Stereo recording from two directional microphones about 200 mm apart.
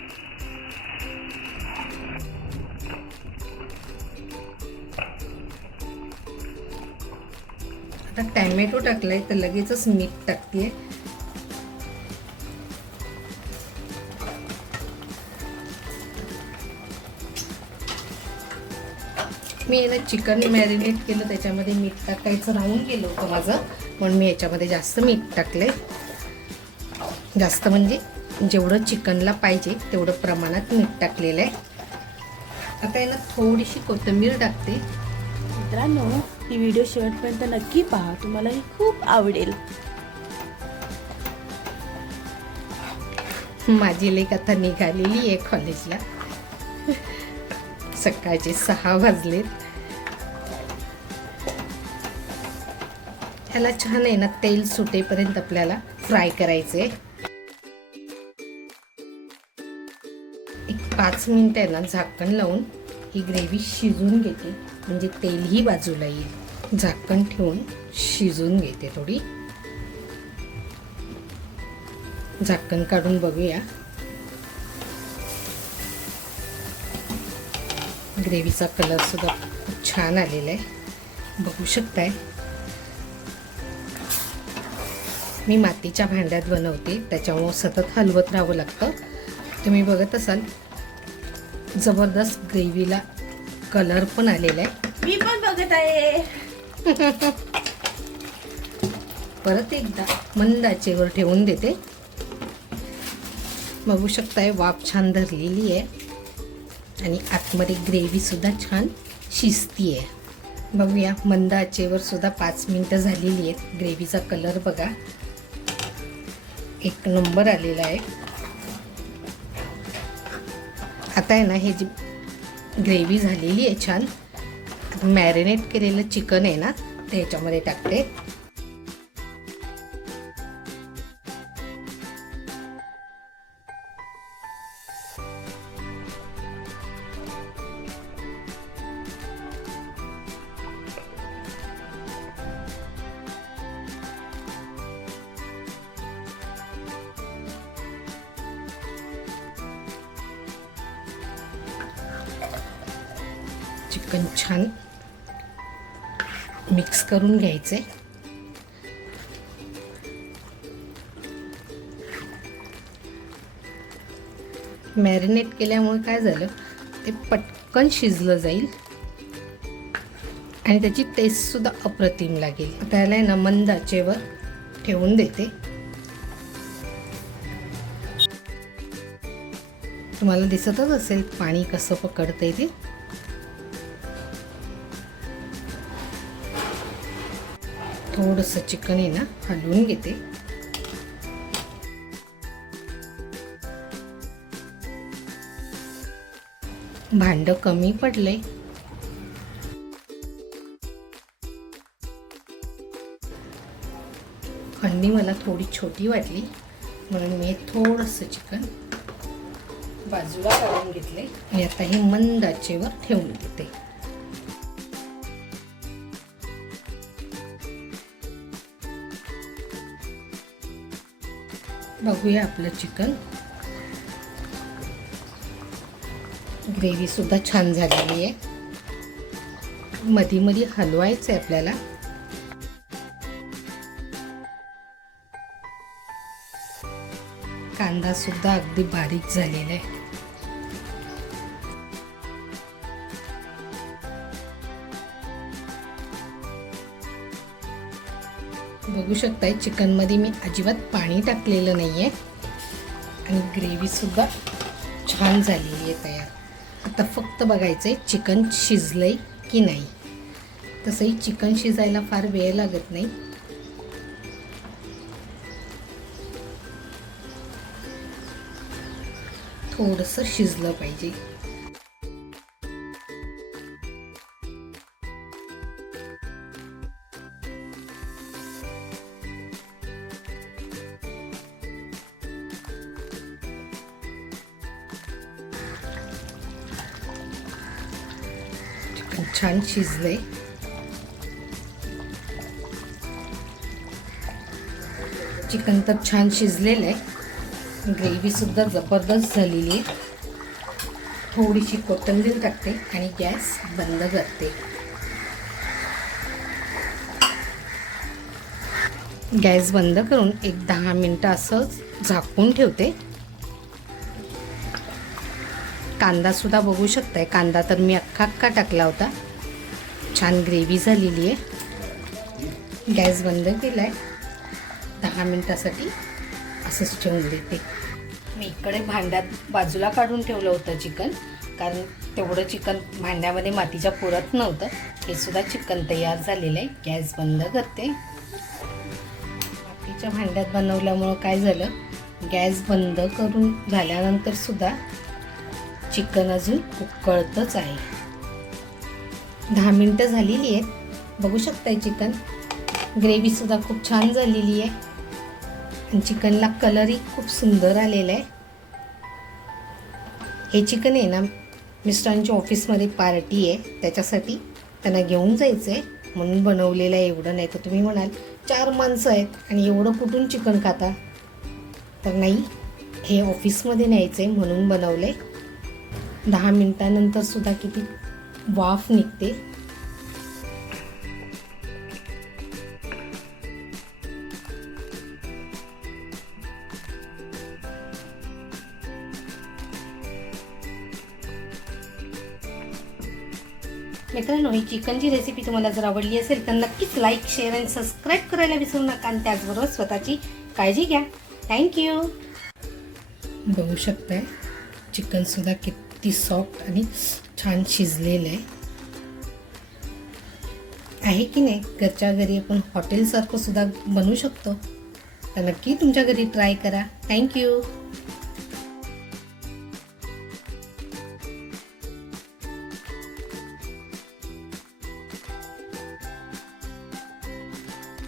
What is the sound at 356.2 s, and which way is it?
A woman's voice, 45° right (ahead or behind).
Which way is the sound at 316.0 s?
60° right (ahead or behind).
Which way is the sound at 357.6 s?
45° right (ahead or behind).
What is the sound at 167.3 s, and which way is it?
A woman's voice, 55° right (ahead or behind).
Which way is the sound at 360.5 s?
45° right (ahead or behind).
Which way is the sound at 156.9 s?
55° right (ahead or behind).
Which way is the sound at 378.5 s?
25° right (ahead or behind).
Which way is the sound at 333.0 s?
Centre (ahead or behind).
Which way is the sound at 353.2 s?
25° right (ahead or behind).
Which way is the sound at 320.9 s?
55° right (ahead or behind).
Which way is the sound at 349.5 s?
35° right (ahead or behind).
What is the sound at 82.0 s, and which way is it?
Speech, 40° right (ahead or behind).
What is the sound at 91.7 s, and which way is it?
Speech, 55° right (ahead or behind).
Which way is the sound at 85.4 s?
45° right (ahead or behind).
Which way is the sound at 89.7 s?
55° right (ahead or behind).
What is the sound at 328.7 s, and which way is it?
A woman's voice, centre (ahead or behind).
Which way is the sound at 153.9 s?
55° right (ahead or behind).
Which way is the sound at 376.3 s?
35° right (ahead or behind).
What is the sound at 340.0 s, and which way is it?
Speech, 5° right (ahead or behind).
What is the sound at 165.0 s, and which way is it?
Speech, 55° right (ahead or behind).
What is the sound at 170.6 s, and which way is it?
A woman's voice, 55° right (ahead or behind).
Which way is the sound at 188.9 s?
55° right (ahead or behind).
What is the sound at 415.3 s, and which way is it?
A woman's voice, 40° right (ahead or behind).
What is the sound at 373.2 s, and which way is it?
Speech, 35° right (ahead or behind).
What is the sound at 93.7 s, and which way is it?
Speech, 55° right (ahead or behind).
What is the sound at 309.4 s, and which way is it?
A woman's voice, 60° right (ahead or behind).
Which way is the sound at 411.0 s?
45° right (ahead or behind).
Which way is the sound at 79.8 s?
45° right (ahead or behind).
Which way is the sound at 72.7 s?
45° right (ahead or behind).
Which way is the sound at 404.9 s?
40° right (ahead or behind).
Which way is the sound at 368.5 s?
40° right (ahead or behind).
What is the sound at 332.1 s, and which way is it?
A woman's voice, centre (ahead or behind).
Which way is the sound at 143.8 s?
Centre (ahead or behind).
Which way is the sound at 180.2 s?
55° right (ahead or behind).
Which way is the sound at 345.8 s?
Centre (ahead or behind).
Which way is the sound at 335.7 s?
Centre (ahead or behind).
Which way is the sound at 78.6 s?
45° right (ahead or behind).